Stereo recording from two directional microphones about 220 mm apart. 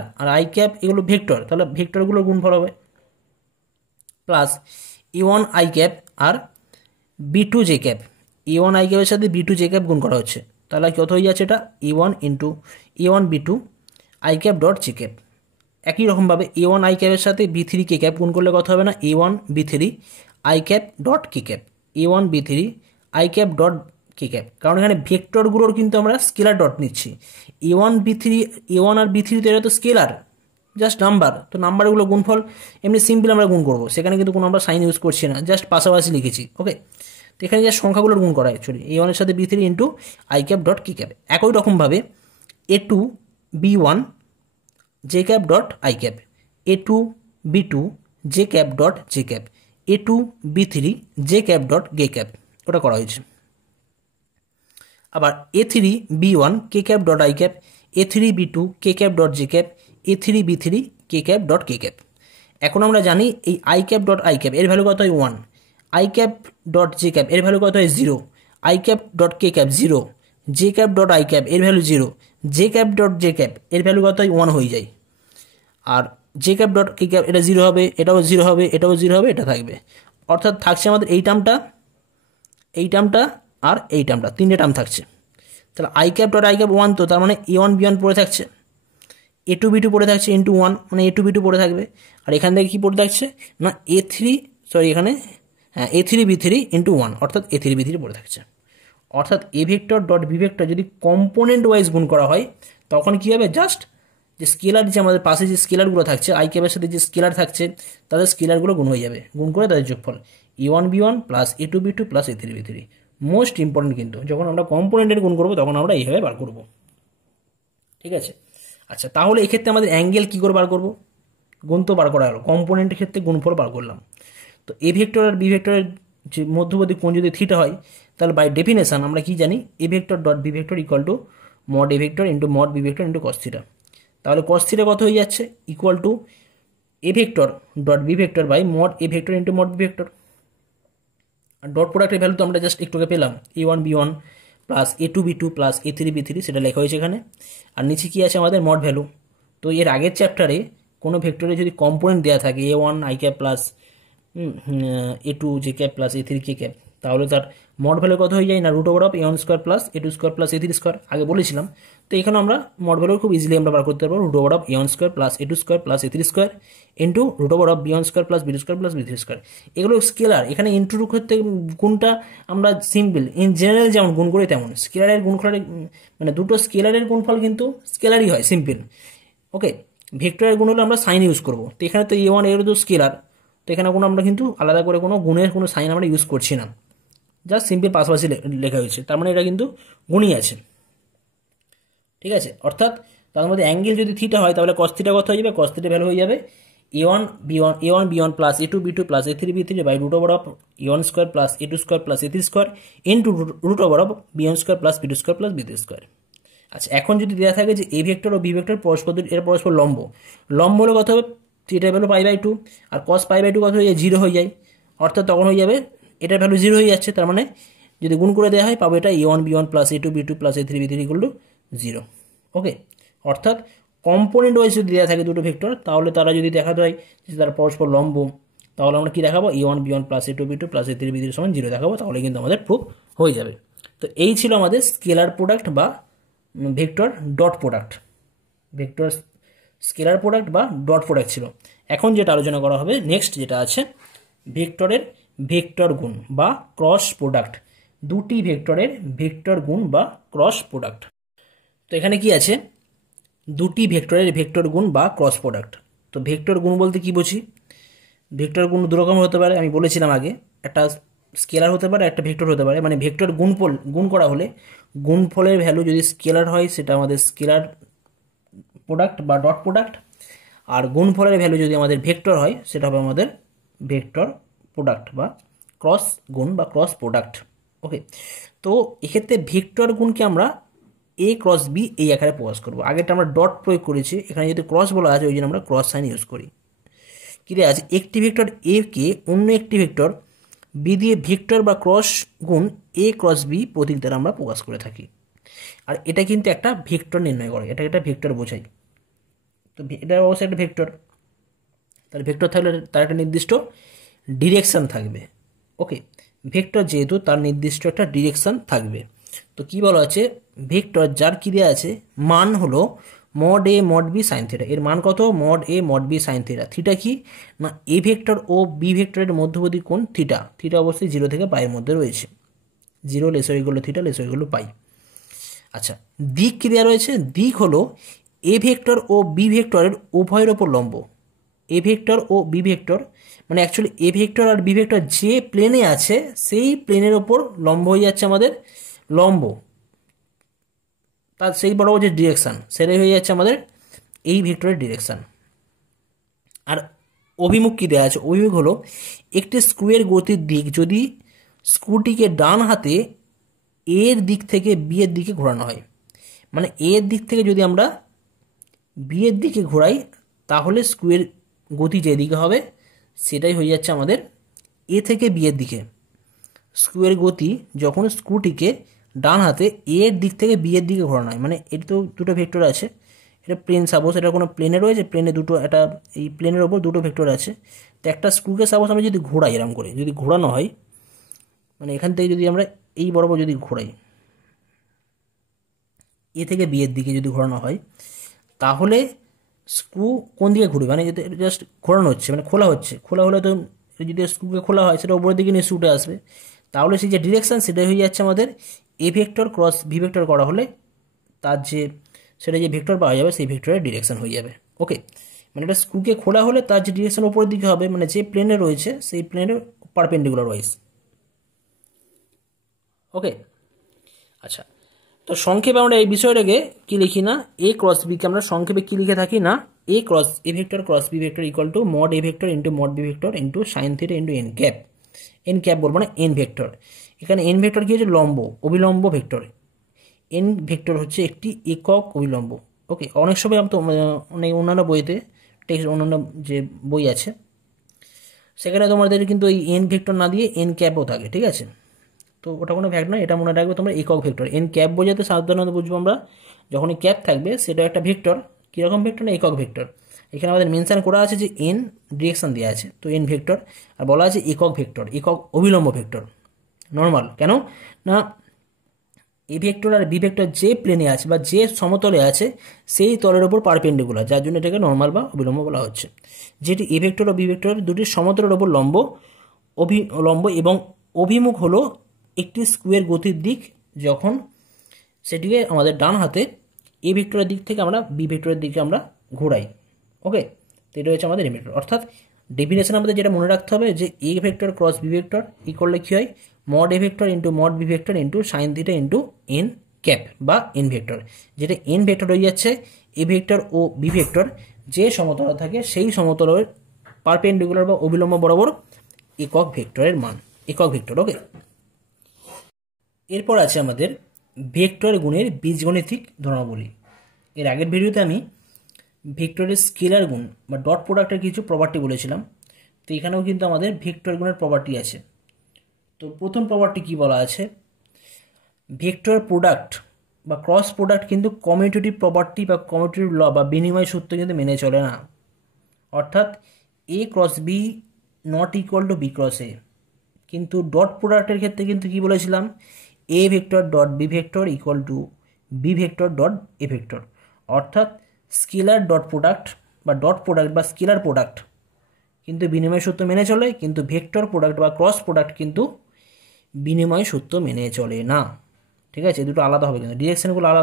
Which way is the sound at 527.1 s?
45° right (ahead or behind).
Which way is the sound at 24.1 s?
45° right (ahead or behind).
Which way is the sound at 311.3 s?
40° right (ahead or behind).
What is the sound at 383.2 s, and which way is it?
Speech, 40° right (ahead or behind).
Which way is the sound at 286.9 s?
40° right (ahead or behind).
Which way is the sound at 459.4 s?
40° right (ahead or behind).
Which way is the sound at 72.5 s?
45° right (ahead or behind).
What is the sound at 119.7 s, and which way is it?
Speech, 40° right (ahead or behind).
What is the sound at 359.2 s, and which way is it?
Speech, 40° right (ahead or behind).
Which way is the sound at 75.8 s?
45° right (ahead or behind).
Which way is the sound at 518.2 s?
35° right (ahead or behind).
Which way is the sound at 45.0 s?
45° right (ahead or behind).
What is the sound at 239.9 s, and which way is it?
Speech, 40° right (ahead or behind).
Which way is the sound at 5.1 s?
45° right (ahead or behind).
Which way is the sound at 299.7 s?
40° right (ahead or behind).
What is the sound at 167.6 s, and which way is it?
Speech, 40° right (ahead or behind).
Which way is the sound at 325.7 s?
40° right (ahead or behind).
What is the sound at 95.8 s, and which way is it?
Speech, 40° right (ahead or behind).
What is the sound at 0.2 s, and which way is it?
Speech, 45° right (ahead or behind).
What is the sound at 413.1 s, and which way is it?
A man's voice, 25° right (ahead or behind).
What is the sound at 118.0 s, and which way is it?
Speech, 25° right (ahead or behind).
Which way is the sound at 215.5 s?
40° right (ahead or behind).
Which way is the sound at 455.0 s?
40° right (ahead or behind).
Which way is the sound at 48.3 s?
45° right (ahead or behind).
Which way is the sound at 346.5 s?
35° right (ahead or behind).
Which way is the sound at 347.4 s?
35° right (ahead or behind).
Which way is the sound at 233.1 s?
20° right (ahead or behind).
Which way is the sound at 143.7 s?
45° right (ahead or behind).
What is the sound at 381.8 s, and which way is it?
Speech, 40° right (ahead or behind).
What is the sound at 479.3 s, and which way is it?
Speech, 35° right (ahead or behind).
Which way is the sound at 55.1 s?
45° right (ahead or behind).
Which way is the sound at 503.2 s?
35° right (ahead or behind).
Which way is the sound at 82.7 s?
45° right (ahead or behind).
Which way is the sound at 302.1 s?
40° right (ahead or behind).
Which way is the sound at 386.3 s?
45° right (ahead or behind).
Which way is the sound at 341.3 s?
45° right (ahead or behind).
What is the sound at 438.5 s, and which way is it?
Speech, 45° right (ahead or behind).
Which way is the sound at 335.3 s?
45° right (ahead or behind).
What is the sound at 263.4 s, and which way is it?
Speech, 45° right (ahead or behind).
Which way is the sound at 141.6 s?
45° right (ahead or behind).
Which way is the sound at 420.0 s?
30° right (ahead or behind).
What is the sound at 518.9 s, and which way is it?
Speech, 40° right (ahead or behind).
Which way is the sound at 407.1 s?
40° right (ahead or behind).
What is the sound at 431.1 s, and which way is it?
Speech, 40° right (ahead or behind).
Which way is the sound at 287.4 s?
40° right (ahead or behind).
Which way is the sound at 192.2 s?
35° right (ahead or behind).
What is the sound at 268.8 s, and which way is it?
Speech, 35° right (ahead or behind).